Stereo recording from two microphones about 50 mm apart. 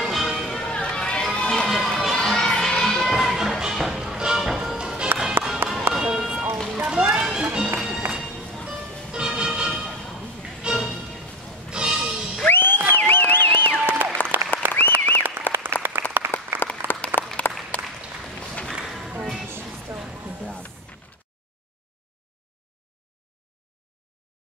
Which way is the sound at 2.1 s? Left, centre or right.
Centre.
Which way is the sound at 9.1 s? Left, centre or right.
Centre.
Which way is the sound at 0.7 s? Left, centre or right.
Centre.